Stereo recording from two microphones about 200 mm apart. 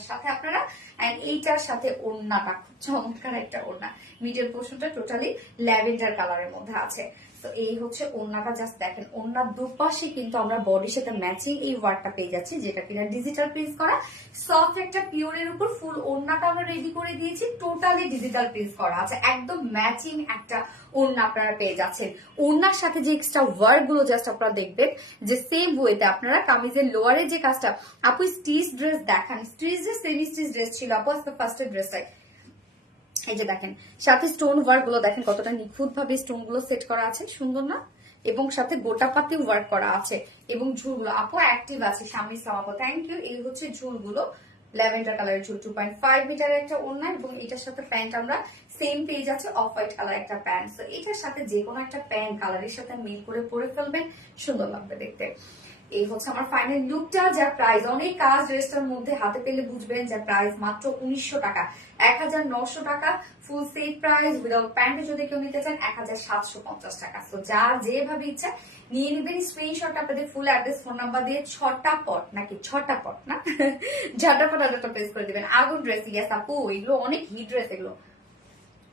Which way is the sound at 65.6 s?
10° right (ahead or behind).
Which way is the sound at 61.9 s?
10° right (ahead or behind).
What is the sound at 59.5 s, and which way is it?
A woman's voice, 15° right (ahead or behind).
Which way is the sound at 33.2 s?
20° right (ahead or behind).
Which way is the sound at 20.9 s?
15° right (ahead or behind).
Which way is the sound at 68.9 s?
15° right (ahead or behind).